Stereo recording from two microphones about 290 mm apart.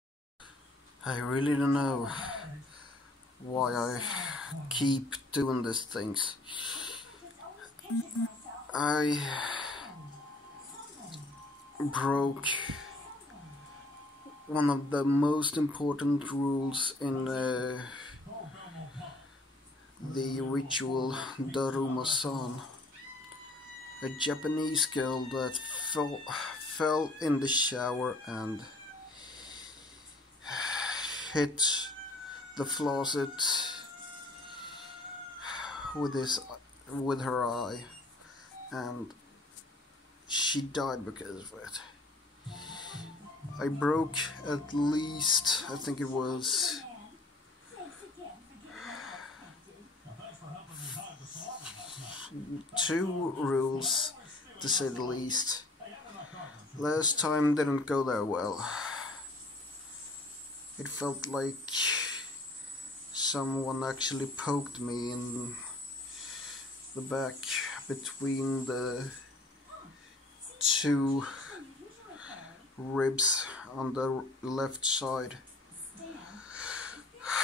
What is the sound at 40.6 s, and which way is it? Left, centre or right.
Speech, centre.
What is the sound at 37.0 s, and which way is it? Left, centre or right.
Speech, centre.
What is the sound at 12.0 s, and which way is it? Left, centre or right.
Speech, centre.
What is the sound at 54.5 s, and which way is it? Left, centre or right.
Speech, centre.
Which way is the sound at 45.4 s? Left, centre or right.
Centre.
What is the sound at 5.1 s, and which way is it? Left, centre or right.
Speech, centre.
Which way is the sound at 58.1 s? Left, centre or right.
Centre.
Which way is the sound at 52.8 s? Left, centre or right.
Centre.